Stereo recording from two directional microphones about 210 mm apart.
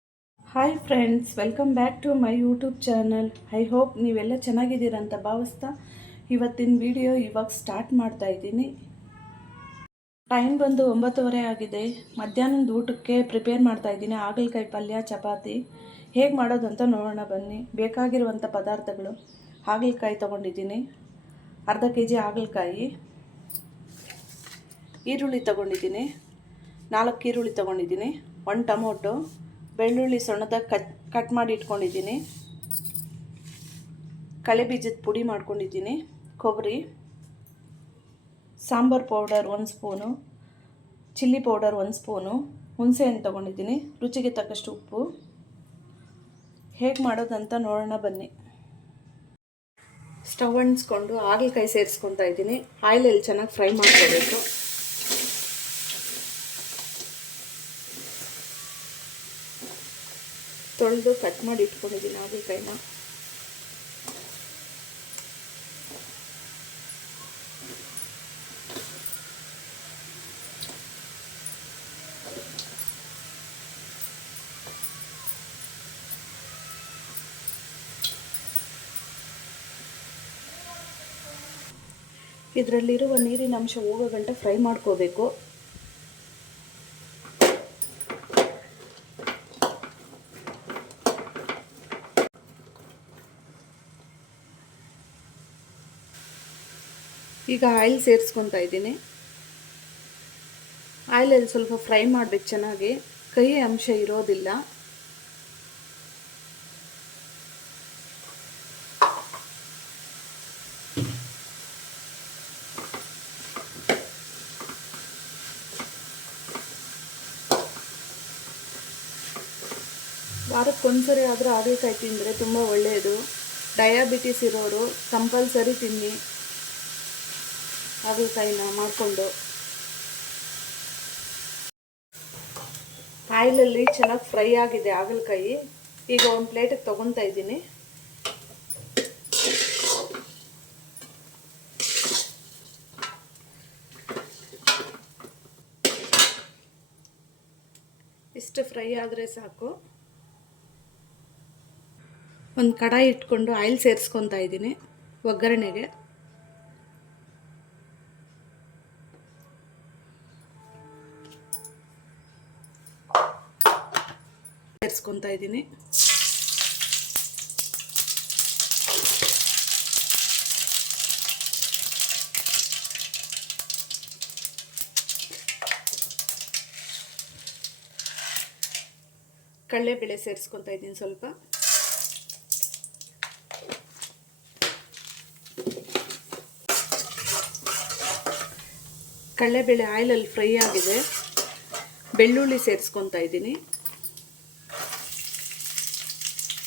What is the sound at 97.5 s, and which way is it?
A woman's voice, 40° left (ahead or behind).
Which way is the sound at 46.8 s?
5° left (ahead or behind).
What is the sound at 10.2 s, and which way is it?
A woman's voice, 10° left (ahead or behind).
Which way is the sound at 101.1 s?
45° left (ahead or behind).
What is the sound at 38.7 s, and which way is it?
A woman's voice, 5° left (ahead or behind).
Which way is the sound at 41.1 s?
5° left (ahead or behind).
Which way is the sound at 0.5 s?
5° left (ahead or behind).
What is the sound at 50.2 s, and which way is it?
A woman's voice, 45° left (ahead or behind).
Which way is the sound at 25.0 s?
Centre (ahead or behind).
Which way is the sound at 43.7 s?
Centre (ahead or behind).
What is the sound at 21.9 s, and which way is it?
A woman's voice, 10° left (ahead or behind).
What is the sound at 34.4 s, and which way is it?
A woman's voice, 5° left (ahead or behind).